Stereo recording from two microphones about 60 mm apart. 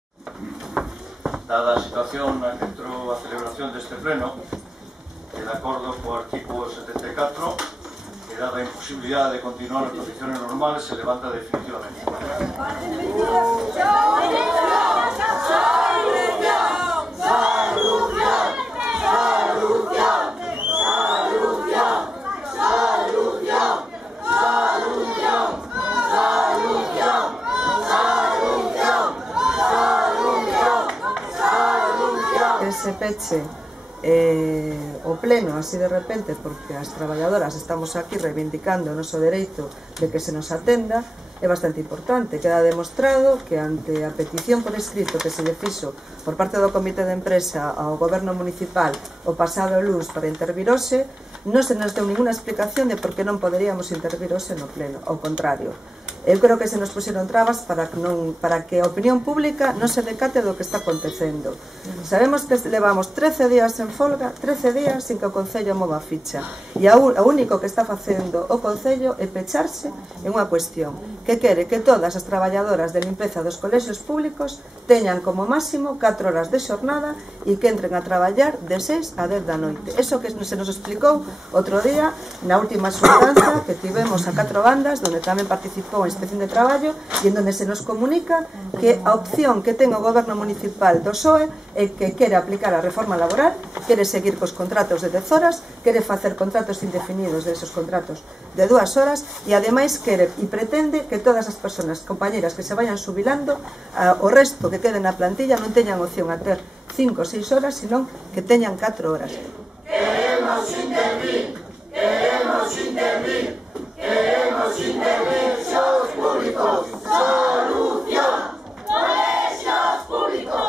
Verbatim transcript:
Dada a situación na que entrou a celebración deste pleno, de acordo co artigo setenta e catro, que dada a imposibilidade de continuar as condiciones normales, se levanta definitivamente. Se peche eh, o pleno así de repente porque as traballadoras estamos aquí reivindicando o noso dereito de que se nos atenda é bastante importante. Queda demostrado que ante a petición por escrito que se lle fixo por parte do Comité de Empresa ao Goberno Municipal o pasado luns para intervir hoxe, non se nos deu ninguna explicación de por que non poderíamos intervir hoxe no pleno, ao contrario. Eu creo que se nos puseron trabas para que, non, para que a opinión pública non se decate do que está acontecendo. Sabemos que levamos trece días en folga, trece días sin que o Concello mova a ficha. E o único que está facendo o Concello é pecharse en unha cuestión que quere que todas as traballadoras de limpeza dos colexios públicos teñan como máximo catro horas de xornada e que entren a traballar de seis a dez da noite. Eso que se nos explicou outro día na última xuntanza que tivemos a catro bandas, onde tamén participou a Inspección de Traballo e en donde se nos comunica que a opción que ten o Goberno Municipal do P S O E é que quere aplicar a reforma laboral, quere seguir cos contratos de dez horas, quere facer contratos indefinidos desos contratos de dúas horas e ademais quere e pretende que todas as persoas, compañeras que se vayan xubilando, o resto que quede na plantilla non teñan opción a ter cinco ou seis horas, senón que teñan catro horas. Queremos intervir, queremos intervir, queremos intervir, xos públicos, solución, colexios públicos.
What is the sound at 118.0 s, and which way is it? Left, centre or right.
Crowd, centre.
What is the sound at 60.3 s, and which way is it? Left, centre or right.
Speech, centre.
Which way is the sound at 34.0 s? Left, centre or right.
Centre.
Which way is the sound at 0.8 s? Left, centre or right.
Centre.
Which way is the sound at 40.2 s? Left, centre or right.
Centre.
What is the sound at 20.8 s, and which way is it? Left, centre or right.
Battle cry, centre.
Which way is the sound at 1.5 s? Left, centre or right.
Centre.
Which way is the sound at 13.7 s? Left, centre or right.
Centre.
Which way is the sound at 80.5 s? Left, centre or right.
Centre.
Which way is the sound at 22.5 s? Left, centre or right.
Centre.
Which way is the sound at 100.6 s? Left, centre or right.
Centre.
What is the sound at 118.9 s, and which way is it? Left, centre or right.
Battle cry, right.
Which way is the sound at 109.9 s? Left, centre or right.
Centre.